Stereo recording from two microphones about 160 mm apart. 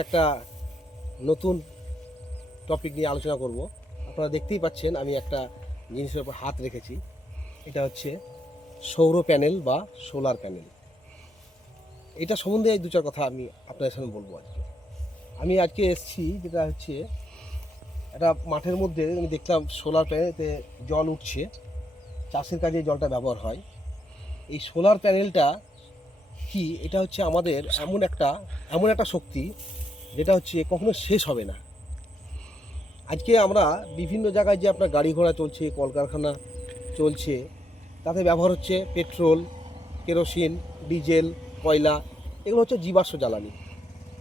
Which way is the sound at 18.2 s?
35° left (ahead or behind).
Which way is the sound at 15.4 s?
35° left (ahead or behind).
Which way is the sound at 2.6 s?
35° left (ahead or behind).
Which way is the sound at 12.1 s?
40° left (ahead or behind).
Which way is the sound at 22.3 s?
40° left (ahead or behind).